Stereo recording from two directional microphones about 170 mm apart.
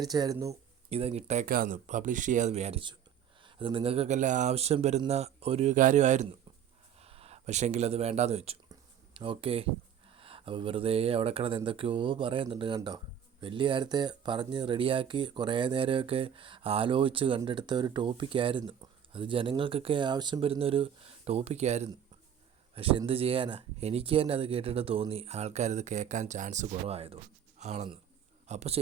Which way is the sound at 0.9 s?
35° right (ahead or behind).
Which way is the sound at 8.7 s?
30° right (ahead or behind).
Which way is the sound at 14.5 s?
25° right (ahead or behind).